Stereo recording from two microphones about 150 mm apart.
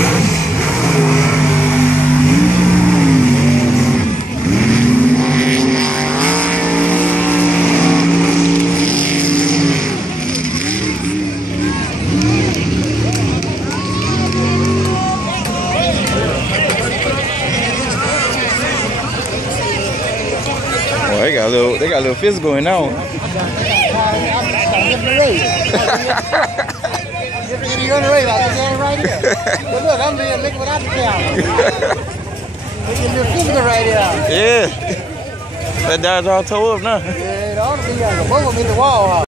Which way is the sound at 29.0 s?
20° left (ahead or behind).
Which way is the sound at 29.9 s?
35° right (ahead or behind).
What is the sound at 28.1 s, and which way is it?
Speech, 25° right (ahead or behind).